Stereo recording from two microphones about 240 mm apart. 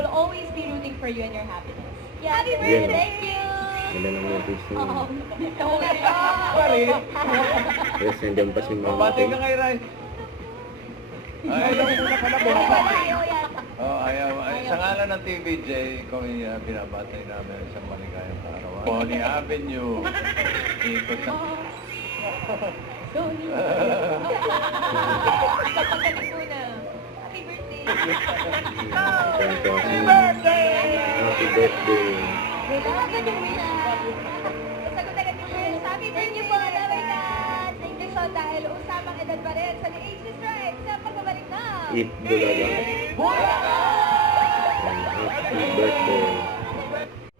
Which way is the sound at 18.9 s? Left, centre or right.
Centre.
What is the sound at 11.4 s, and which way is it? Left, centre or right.
Speech, centre.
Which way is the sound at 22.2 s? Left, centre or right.
Centre.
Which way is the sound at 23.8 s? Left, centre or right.
Centre.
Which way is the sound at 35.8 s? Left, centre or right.
Centre.